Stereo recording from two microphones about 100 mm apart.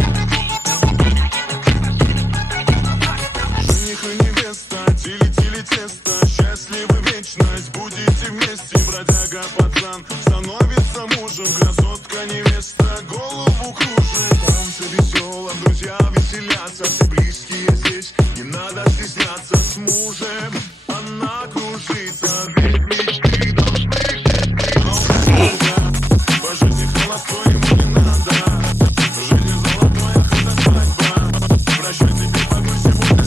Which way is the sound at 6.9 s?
Centre (ahead or behind).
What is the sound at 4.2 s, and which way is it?
Music, centre (ahead or behind).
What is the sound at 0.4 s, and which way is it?
Music, 25° left (ahead or behind).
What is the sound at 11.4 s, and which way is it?
Music, 25° right (ahead or behind).